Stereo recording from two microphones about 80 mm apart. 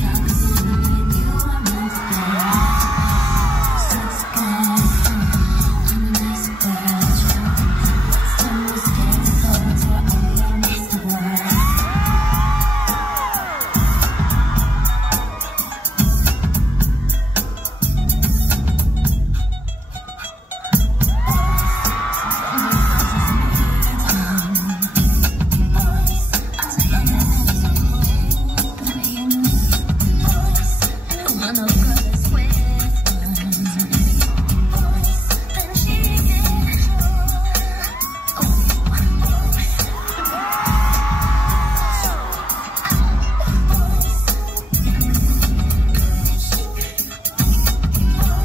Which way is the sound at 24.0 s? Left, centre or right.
Right.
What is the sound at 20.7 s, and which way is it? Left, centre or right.
Music, right.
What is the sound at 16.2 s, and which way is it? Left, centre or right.
Music, right.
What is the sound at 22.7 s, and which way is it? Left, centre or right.
Music, left.